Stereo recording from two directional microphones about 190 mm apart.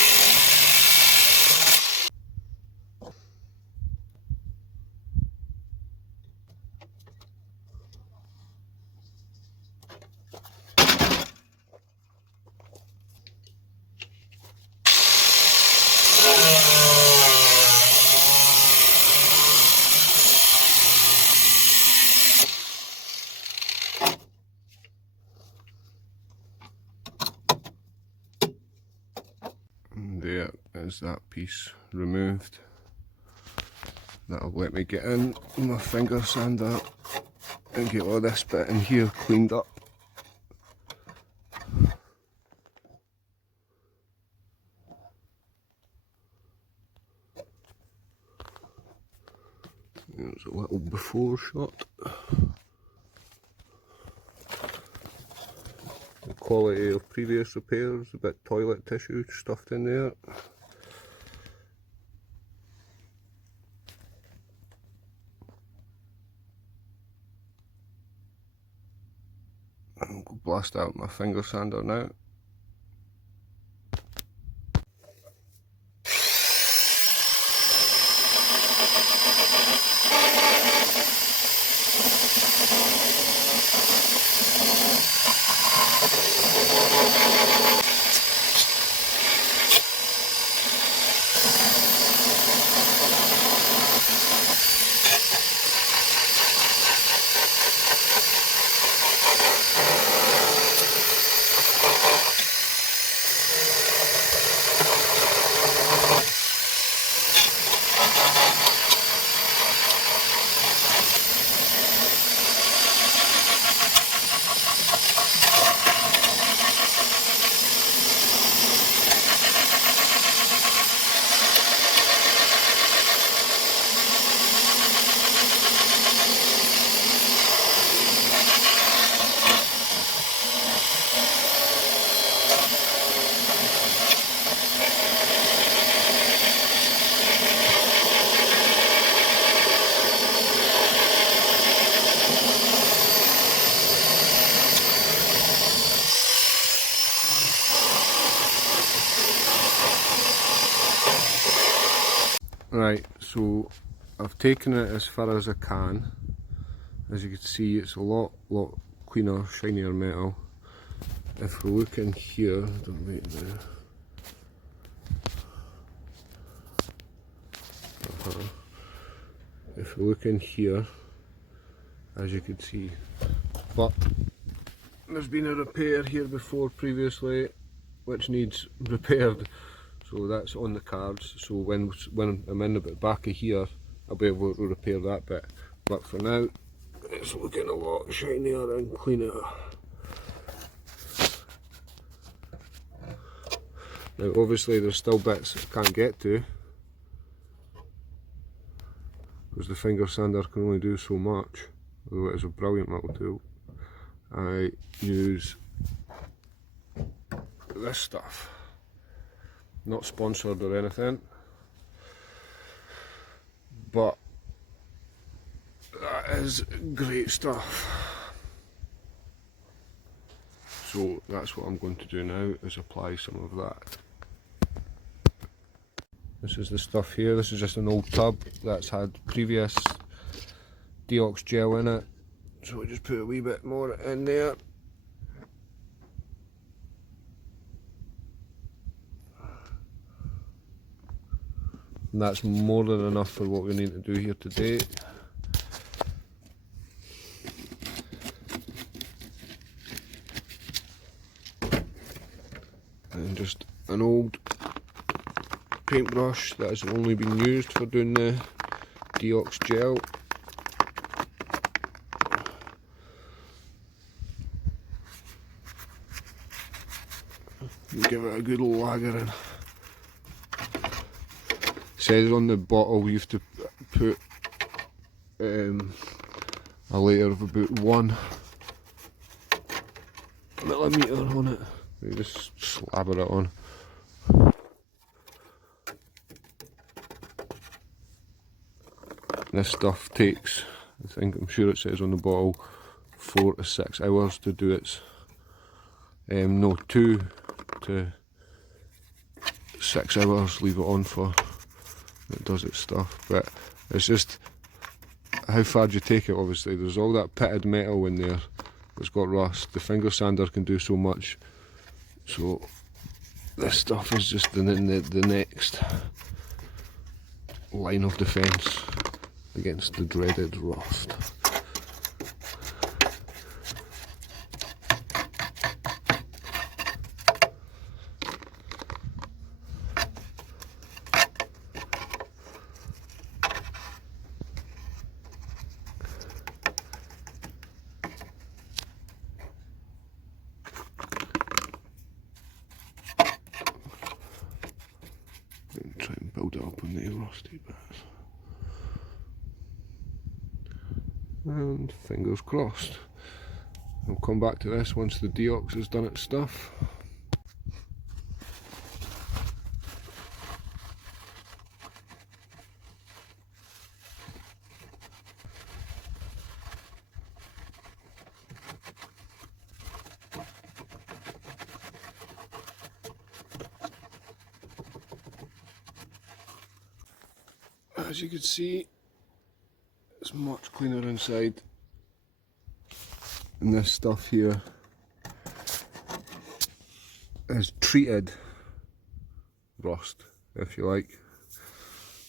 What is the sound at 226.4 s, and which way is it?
Speech, 10° right (ahead or behind).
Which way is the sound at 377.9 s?
Centre (ahead or behind).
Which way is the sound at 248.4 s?
35° right (ahead or behind).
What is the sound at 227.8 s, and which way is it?
Speech, 5° left (ahead or behind).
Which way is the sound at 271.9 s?
10° right (ahead or behind).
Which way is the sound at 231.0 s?
10° right (ahead or behind).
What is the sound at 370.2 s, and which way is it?
Wood, 10° right (ahead or behind).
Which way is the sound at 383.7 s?
30° right (ahead or behind).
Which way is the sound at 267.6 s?
10° right (ahead or behind).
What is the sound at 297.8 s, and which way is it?
Speech, centre (ahead or behind).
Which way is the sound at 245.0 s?
5° right (ahead or behind).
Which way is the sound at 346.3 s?
Centre (ahead or behind).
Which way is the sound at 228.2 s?
5° right (ahead or behind).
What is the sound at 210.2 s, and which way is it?
Speech, 10° right (ahead or behind).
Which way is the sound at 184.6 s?
Centre (ahead or behind).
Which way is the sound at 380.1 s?
5° right (ahead or behind).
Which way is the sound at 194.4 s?
Centre (ahead or behind).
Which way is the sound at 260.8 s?
Centre (ahead or behind).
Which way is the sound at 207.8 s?
5° right (ahead or behind).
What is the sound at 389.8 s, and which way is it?
Speech, 5° right (ahead or behind).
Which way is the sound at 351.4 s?
15° left (ahead or behind).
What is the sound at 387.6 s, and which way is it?
Speech, 10° right (ahead or behind).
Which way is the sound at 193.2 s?
Centre (ahead or behind).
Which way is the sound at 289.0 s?
10° right (ahead or behind).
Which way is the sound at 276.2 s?
20° right (ahead or behind).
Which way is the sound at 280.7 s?
30° right (ahead or behind).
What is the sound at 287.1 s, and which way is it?
Scratch, 5° right (ahead or behind).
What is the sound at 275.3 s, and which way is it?
Speech, 30° right (ahead or behind).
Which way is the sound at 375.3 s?
10° right (ahead or behind).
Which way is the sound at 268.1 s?
5° right (ahead or behind).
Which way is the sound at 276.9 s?
25° right (ahead or behind).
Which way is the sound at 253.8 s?
Centre (ahead or behind).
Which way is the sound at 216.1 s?
5° right (ahead or behind).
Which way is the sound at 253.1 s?
5° left (ahead or behind).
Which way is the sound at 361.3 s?
5° right (ahead or behind).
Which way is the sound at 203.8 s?
Centre (ahead or behind).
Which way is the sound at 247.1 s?
5° left (ahead or behind).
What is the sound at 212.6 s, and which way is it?
Vehicle, 10° right (ahead or behind).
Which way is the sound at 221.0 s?
5° right (ahead or behind).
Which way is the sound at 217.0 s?
10° right (ahead or behind).